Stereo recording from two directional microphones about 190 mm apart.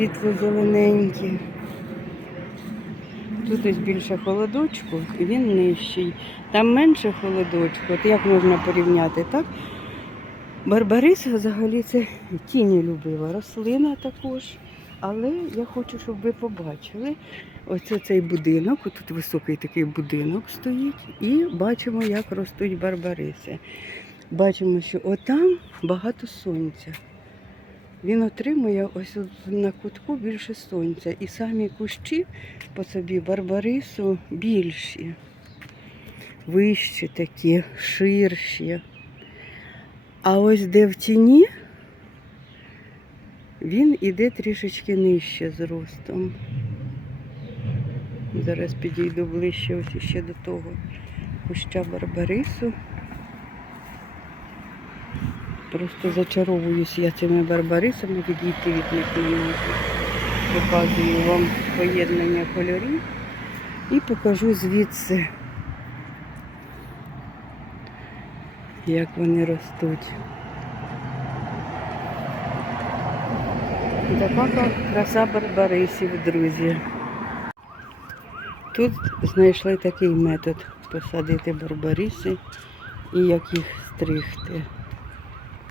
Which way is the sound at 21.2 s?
20° left (ahead or behind).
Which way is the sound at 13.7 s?
5° right (ahead or behind).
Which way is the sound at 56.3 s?
20° left (ahead or behind).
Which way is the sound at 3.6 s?
10° left (ahead or behind).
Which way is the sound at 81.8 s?
Centre (ahead or behind).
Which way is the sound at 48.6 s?
50° left (ahead or behind).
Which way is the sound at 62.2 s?
60° left (ahead or behind).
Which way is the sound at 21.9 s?
Centre (ahead or behind).